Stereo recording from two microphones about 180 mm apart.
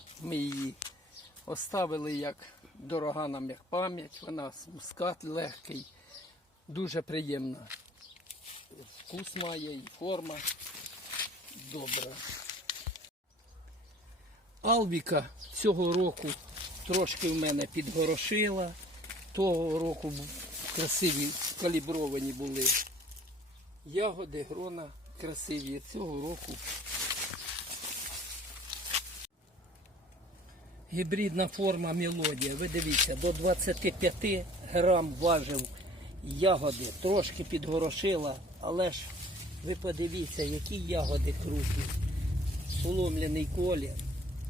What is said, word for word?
Ми її оставили, як дорога нам, як пам'ять. Вона мускат легкий, дуже приємна. Вкус має і форма добра. Албіка цього року трошки в мене підгорошила. Того року красиві, калібровані були ягоди, грона красиві. Цього року гібридна форма Мелодія. Ви дивіться, до двадцяти п'яти грам важив ягоди. Трошки підгорошила, але ж ви подивіться, які ягоди круті. Солом'яний колір.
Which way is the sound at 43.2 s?
55° right (ahead or behind).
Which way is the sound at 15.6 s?
40° right (ahead or behind).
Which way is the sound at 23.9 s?
30° right (ahead or behind).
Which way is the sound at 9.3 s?
30° left (ahead or behind).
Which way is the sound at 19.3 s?
20° right (ahead or behind).